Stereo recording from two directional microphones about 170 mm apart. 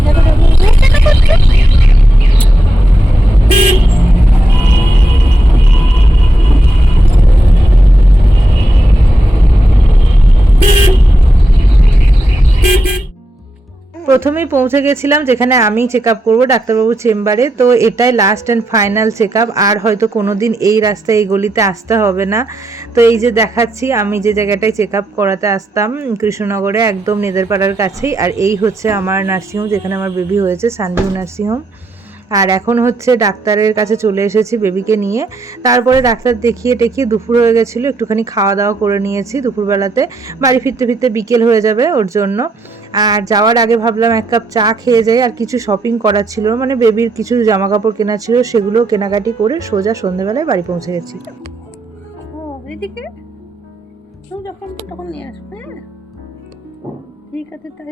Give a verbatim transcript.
প্রথমেই পৌঁছে গেছিলাম যেখানে আমি চেক আপ করবো ডাক্তারবাবু চেম্বারে। তো এটাই last and final check up, আর হয়তো কোনো দিন এই রাস্তায় এই গলিতে আসতে হবে না। তো এই যে দেখাচ্ছি আমি যে জায়গাটায় চেক আপ করাতে আসতাম কৃষ্ণনগরে একদম নেদেরপাড়ার কাছেই, আর এই হচ্ছে আমার নার্সিংহোম যেখানে আমার বেবি হয়েছে, সানভিউ নার্সিংহোম। আর এখন হচ্ছে ডাক্তারের কাছে চলে এসেছি বেবিকে নিয়ে। তারপরে ডাক্তার দেখিয়ে টেকিয়ে দুপুর হয়ে গেছিলো, একটুখানি খাওয়া দাওয়া করে নিয়েছি দুপুরবেলাতে। বাড়ি ফিরতে ফিরতে বিকেল হয়ে যাবে ওর জন্য। আর যাওয়ার আগে ভাবলাম এক কাপ চা খেয়ে যাই, আর কিছু শপিং করার ছিল, মানে বেবির কিছু জামা কাপড় কেনা ছিল, সেগুলো কেনাকাটি করে সোজা সন্ধ্যেবেলায় বাড়ি পৌঁছে গেছি। যখন তখন নিয়ে আসবে, ঠিক আছে।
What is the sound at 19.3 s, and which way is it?
Speech, 20° right (ahead or behind).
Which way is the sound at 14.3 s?
15° right (ahead or behind).